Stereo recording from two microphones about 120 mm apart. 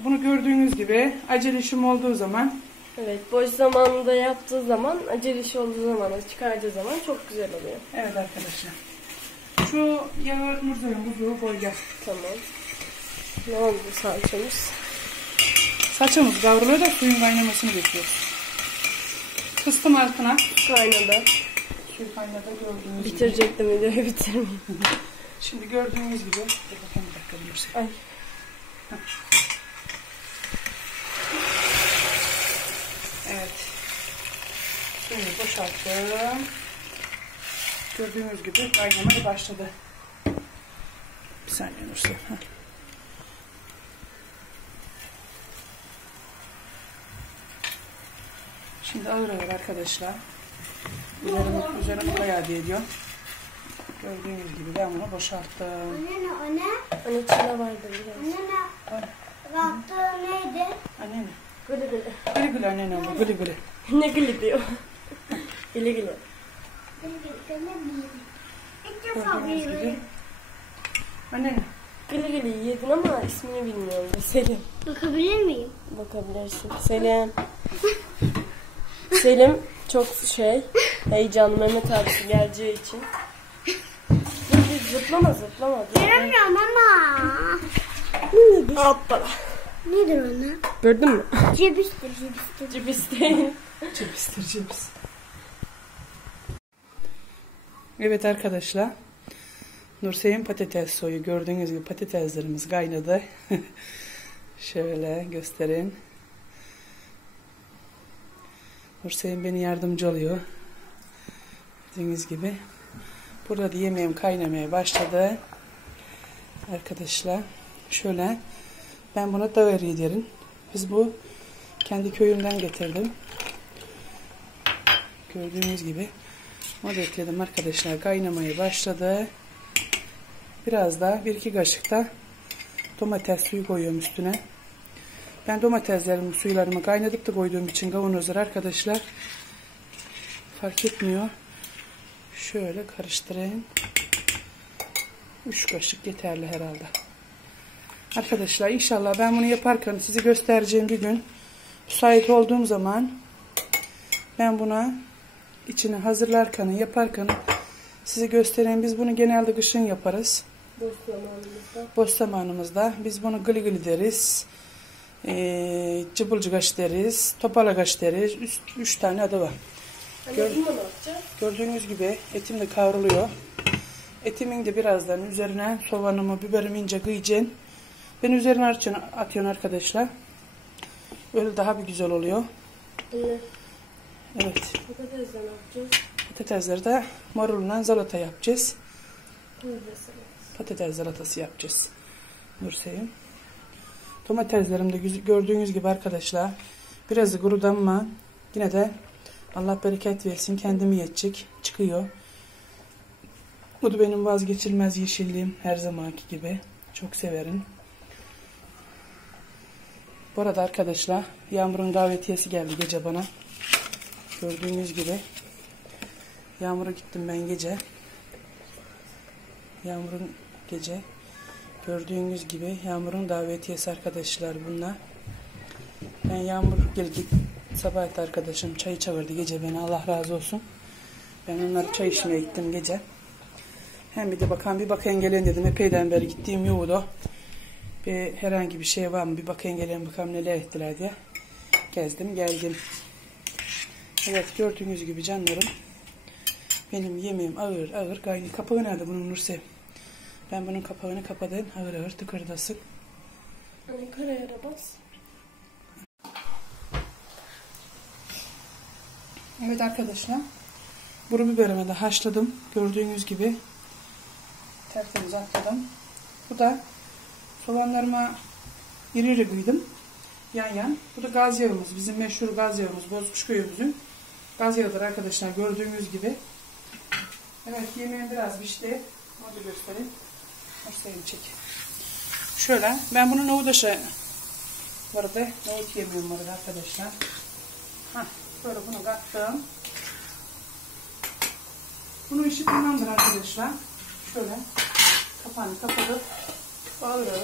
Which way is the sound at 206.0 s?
10° left (ahead or behind).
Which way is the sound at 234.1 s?
20° right (ahead or behind).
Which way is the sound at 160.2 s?
Centre (ahead or behind).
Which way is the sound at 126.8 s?
10° right (ahead or behind).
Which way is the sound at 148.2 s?
15° right (ahead or behind).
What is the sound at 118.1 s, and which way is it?
A woman's voice, centre (ahead or behind).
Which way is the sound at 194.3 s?
15° right (ahead or behind).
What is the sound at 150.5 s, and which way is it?
A woman's voice, centre (ahead or behind).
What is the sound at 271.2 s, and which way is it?
A woman's voice, 90° right.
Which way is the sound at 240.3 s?
10° right (ahead or behind).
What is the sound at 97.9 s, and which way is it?
Speech, 5° left (ahead or behind).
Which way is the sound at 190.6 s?
Centre (ahead or behind).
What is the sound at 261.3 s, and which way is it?
Speech, 70° right (ahead or behind).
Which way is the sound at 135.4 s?
15° right (ahead or behind).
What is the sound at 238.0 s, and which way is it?
Speech, 15° right (ahead or behind).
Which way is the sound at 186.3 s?
10° right (ahead or behind).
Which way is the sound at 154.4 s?
5° right (ahead or behind).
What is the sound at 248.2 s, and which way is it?
Speech, 15° right (ahead or behind).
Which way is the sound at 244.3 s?
10° right (ahead or behind).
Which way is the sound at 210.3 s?
Centre (ahead or behind).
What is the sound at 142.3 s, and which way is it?
Speech, centre (ahead or behind).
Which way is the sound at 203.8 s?
5° left (ahead or behind).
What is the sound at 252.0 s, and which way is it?
Speech, 5° left (ahead or behind).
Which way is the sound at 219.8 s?
Centre (ahead or behind).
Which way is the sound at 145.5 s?
15° right (ahead or behind).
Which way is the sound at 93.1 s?
10° left (ahead or behind).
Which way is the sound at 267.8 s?
90° right.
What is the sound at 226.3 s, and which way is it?
Speech, centre (ahead or behind).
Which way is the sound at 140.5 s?
5° right (ahead or behind).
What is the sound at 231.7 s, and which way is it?
A woman's voice, 15° right (ahead or behind).